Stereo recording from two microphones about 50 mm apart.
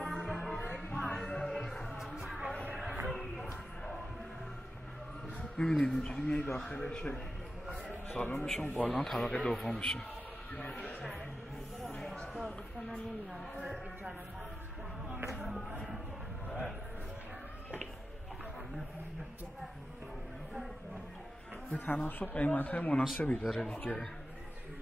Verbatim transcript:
میبینید اینجوری میای داخلش سالنشون بالا طبقه دومشه. به تناسب قیمت های مناسبی داره دیگه.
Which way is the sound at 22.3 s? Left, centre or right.
Left.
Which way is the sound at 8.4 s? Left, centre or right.
Centre.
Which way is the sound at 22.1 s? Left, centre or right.
Left.